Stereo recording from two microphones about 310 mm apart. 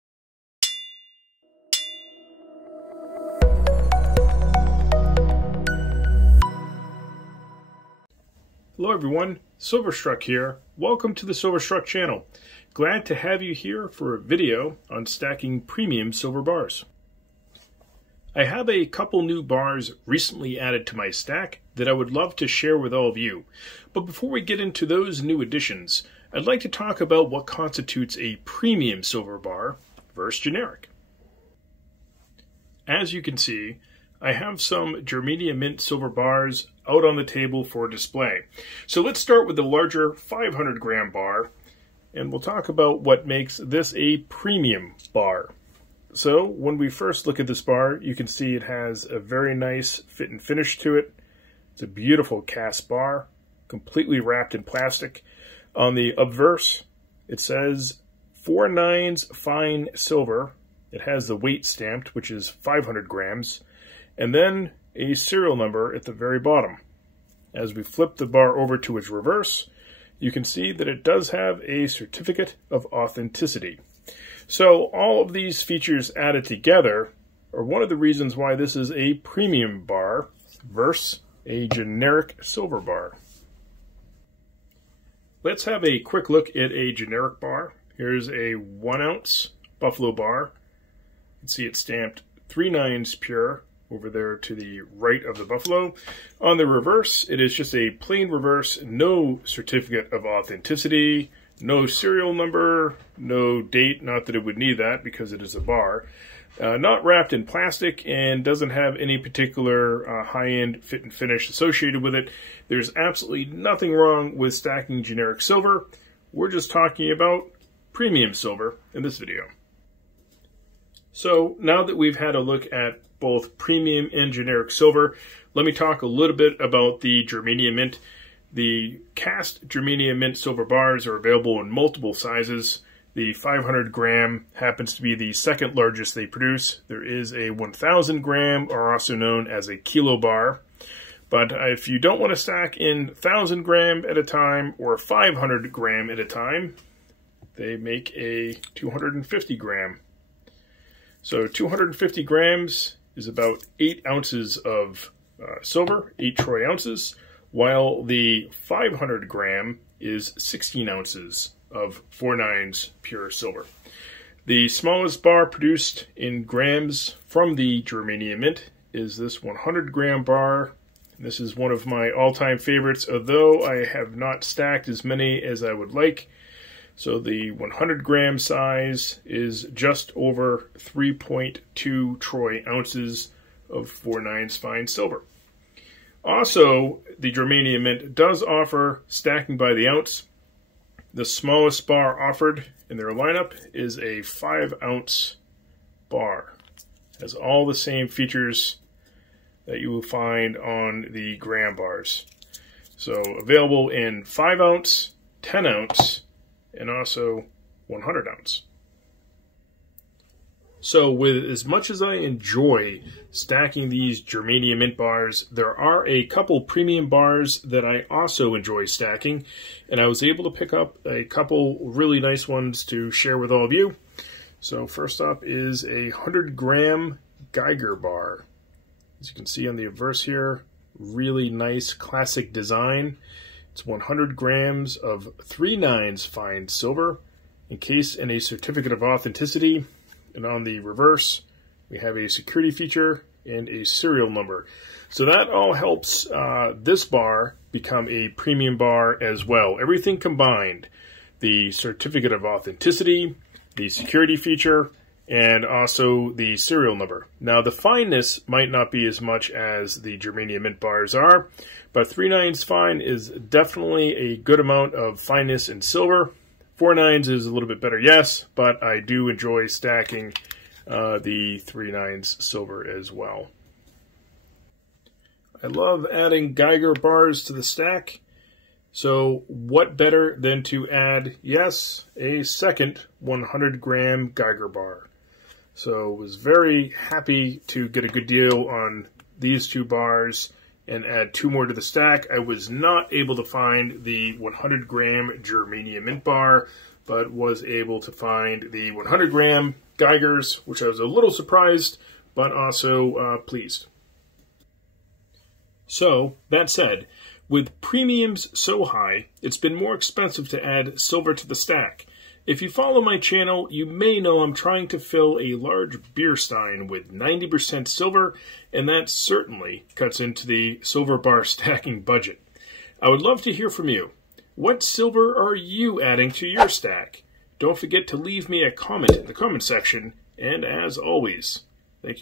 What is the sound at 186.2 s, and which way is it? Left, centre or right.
Speech, centre.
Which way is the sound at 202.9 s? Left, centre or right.
Centre.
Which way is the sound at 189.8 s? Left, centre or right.
Centre.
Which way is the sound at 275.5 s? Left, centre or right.
Centre.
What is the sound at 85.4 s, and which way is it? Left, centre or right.
Speech, centre.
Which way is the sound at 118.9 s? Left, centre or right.
Centre.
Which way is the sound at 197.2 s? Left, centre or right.
Centre.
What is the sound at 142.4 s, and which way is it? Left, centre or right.
Speech, centre.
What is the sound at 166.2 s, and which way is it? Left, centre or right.
Speech, centre.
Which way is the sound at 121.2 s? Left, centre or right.
Centre.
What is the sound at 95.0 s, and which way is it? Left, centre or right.
Speech, centre.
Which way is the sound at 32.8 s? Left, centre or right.
Centre.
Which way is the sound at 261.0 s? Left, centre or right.
Centre.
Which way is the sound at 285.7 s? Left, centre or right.
Centre.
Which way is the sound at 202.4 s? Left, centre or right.
Centre.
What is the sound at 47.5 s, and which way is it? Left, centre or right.
Speech, centre.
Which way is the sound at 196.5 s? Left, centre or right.
Centre.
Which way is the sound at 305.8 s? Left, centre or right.
Centre.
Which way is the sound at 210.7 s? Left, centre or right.
Centre.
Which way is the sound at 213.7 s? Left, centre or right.
Centre.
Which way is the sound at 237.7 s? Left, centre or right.
Centre.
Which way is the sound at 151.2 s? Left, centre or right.
Centre.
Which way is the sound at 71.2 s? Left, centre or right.
Centre.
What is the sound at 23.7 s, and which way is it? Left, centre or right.
Speech, centre.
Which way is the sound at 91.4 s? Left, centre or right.
Centre.